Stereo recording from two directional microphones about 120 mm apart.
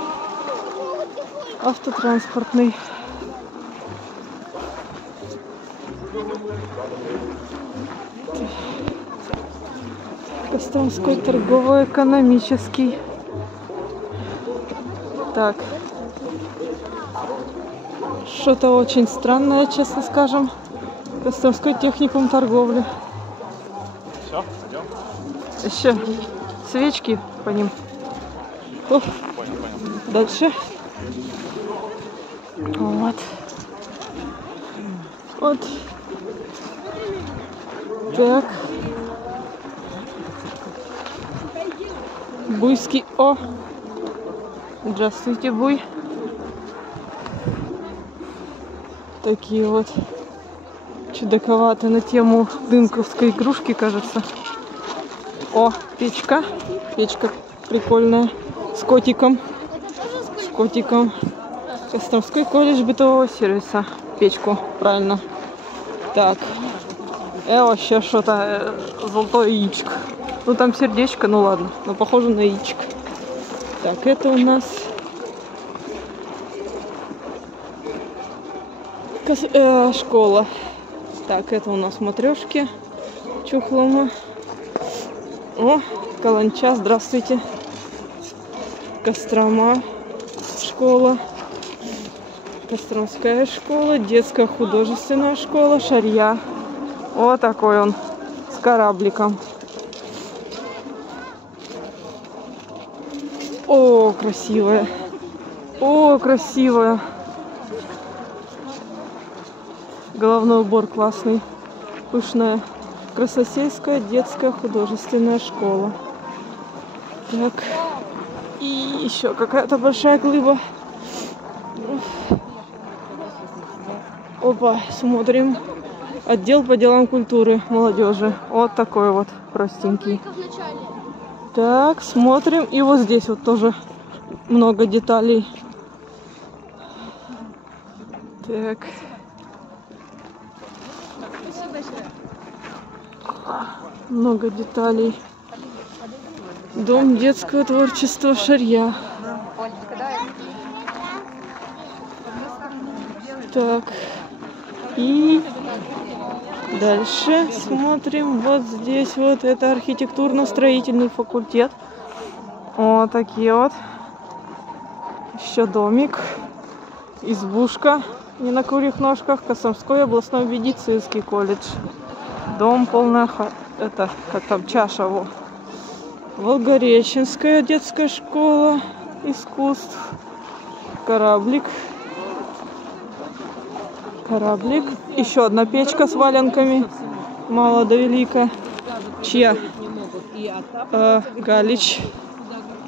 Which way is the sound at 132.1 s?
55° right (ahead or behind).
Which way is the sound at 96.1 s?
25° right (ahead or behind).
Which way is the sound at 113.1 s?
30° right (ahead or behind).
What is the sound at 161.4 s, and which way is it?
Speech, 5° right (ahead or behind).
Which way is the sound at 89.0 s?
75° right (ahead or behind).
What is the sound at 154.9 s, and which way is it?
Speech, 25° right (ahead or behind).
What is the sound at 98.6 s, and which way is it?
Speech, 30° right (ahead or behind).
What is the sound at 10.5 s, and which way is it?
Speech, 55° right (ahead or behind).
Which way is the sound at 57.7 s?
50° right (ahead or behind).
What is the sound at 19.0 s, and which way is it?
Speech, 45° right (ahead or behind).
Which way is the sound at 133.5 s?
45° right (ahead or behind).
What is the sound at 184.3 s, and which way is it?
Speech, 40° right (ahead or behind).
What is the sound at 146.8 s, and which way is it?
Speech, 15° right (ahead or behind).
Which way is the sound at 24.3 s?
45° right (ahead or behind).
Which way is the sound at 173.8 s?
15° right (ahead or behind).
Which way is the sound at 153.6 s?
45° right (ahead or behind).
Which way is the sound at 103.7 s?
60° right (ahead or behind).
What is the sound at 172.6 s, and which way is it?
Speech, 15° left (ahead or behind).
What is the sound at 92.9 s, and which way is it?
Speech, 70° right (ahead or behind).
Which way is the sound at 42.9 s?
50° right (ahead or behind).